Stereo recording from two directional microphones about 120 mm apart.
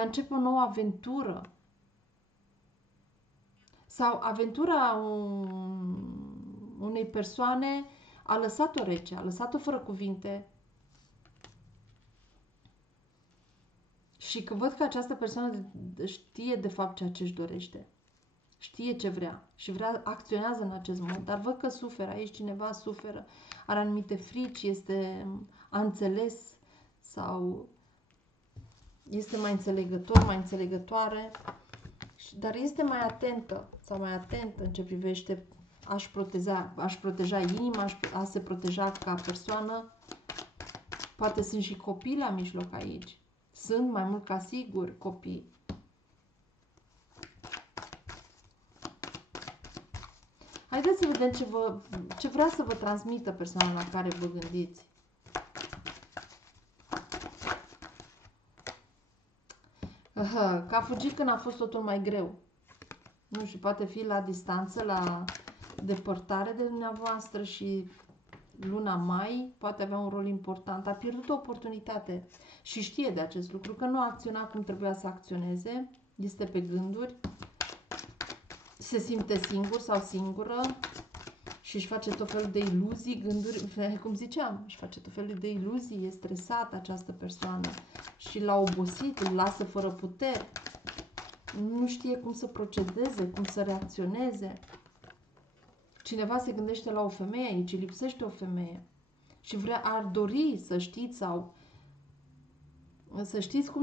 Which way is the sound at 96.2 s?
40° left (ahead or behind).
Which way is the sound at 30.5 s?
55° left (ahead or behind).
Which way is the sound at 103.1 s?
40° left (ahead or behind).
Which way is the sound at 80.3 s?
40° left (ahead or behind).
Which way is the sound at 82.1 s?
25° left (ahead or behind).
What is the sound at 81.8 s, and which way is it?
Speech, 40° left (ahead or behind).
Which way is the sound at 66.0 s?
40° left (ahead or behind).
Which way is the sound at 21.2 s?
45° left (ahead or behind).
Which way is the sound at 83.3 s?
35° left (ahead or behind).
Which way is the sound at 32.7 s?
55° left (ahead or behind).